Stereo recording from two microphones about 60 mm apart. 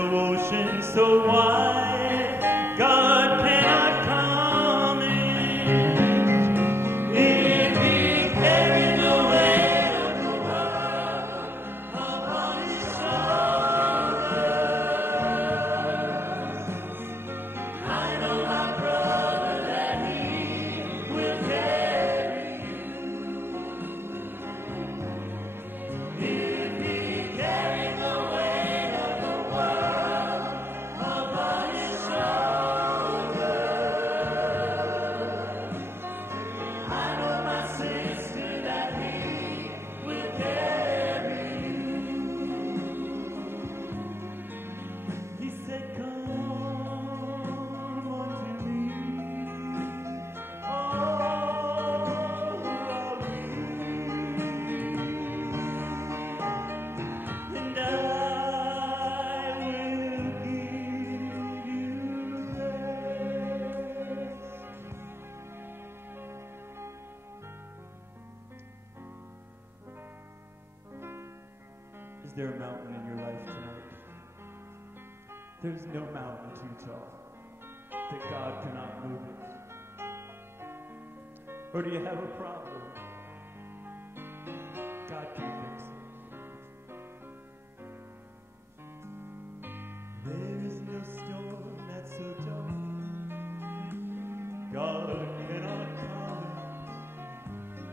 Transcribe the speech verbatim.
Ocean so wide, God cannot come in. If He carried the weight of the world upon His shoulders, I know, my brother, that He will carry you. If He carried the weight of the world upon His shoulders, I know, my sister, that He will carry you. He said, come unto me, all who are weak, and I will give you rest. Is there a mountain in your life tonight? There's no mountain too tall that God cannot move it. Or do you have a problem? God can fix it. There is no storm that's so dark God cannot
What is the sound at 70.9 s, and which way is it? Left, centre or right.
Music, right.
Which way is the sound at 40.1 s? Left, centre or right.
Right.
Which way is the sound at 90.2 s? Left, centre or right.
Right.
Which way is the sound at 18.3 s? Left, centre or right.
Right.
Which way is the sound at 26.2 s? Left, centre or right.
Right.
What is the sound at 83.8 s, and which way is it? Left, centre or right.
Music, right.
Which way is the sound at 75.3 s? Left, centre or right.
Right.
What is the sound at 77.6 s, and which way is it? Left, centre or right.
Music, right.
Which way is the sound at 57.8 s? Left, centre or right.
Right.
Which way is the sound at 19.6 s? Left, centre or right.
Right.